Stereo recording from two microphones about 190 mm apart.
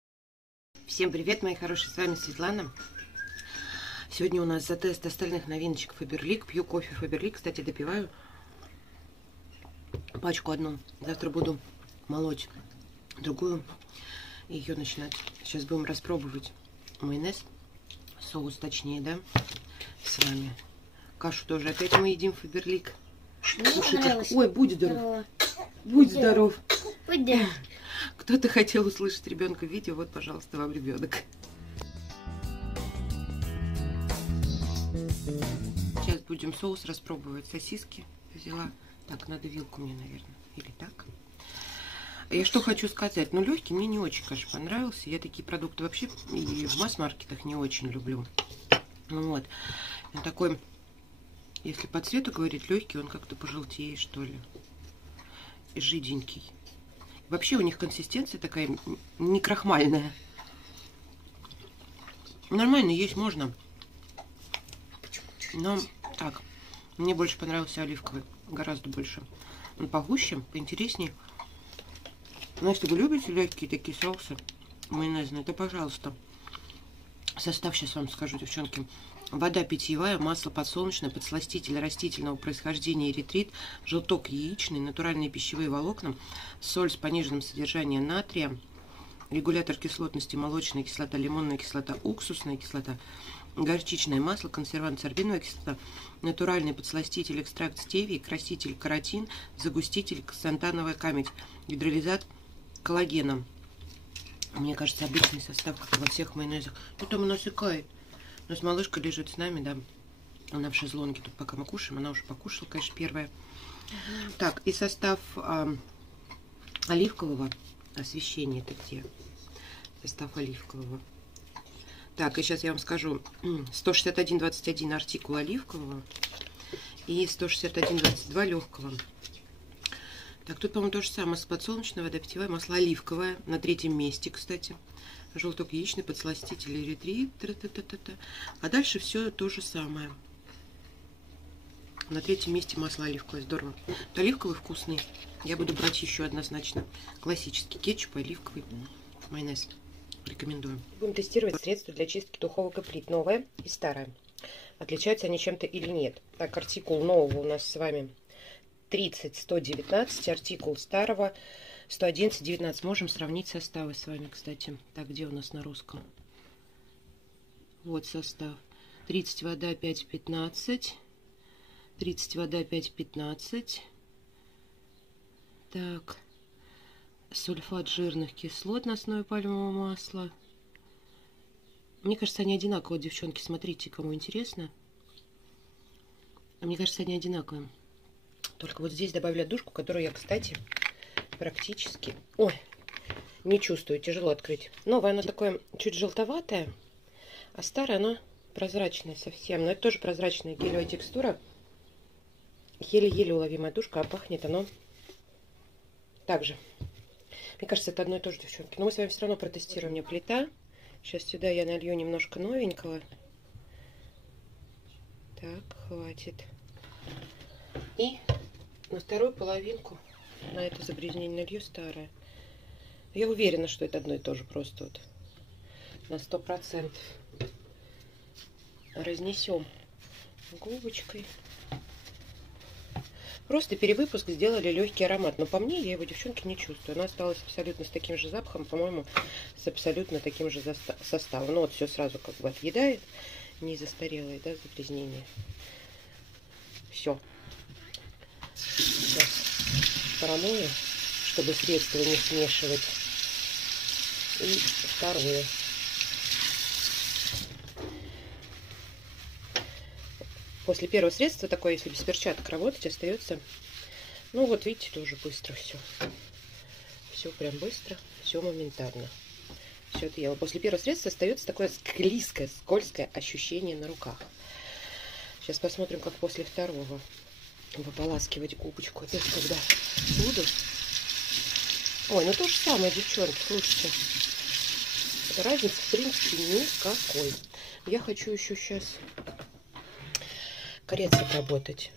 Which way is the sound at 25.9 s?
15° left (ahead or behind).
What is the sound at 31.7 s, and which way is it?
Music, centre (ahead or behind).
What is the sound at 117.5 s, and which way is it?
Speech, centre (ahead or behind).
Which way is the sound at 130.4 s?
Centre (ahead or behind).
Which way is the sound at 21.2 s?
5° left (ahead or behind).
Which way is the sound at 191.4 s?
Centre (ahead or behind).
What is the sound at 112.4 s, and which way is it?
Speech, 5° right (ahead or behind).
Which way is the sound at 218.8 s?
25° right (ahead or behind).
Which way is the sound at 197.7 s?
Centre (ahead or behind).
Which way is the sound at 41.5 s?
10° right (ahead or behind).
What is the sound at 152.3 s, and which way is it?
Speech, 5° left (ahead or behind).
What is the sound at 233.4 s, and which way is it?
Speech, 5° left (ahead or behind).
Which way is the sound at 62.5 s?
Centre (ahead or behind).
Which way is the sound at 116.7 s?
5° left (ahead or behind).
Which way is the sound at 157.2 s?
5° left (ahead or behind).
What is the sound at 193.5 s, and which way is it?
Speech, 5° left (ahead or behind).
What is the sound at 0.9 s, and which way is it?
Speech, centre (ahead or behind).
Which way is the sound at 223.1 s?
5° left (ahead or behind).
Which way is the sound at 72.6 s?
10° right (ahead or behind).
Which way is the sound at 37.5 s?
10° right (ahead or behind).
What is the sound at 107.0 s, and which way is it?
Speech, 10° left (ahead or behind).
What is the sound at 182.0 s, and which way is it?
Speech, centre (ahead or behind).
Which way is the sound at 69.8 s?
5° right (ahead or behind).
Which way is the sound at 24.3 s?
15° left (ahead or behind).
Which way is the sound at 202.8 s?
10° left (ahead or behind).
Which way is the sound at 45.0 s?
10° right (ahead or behind).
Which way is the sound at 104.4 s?
5° right (ahead or behind).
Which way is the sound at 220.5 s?
5° left (ahead or behind).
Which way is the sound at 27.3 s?
Centre (ahead or behind).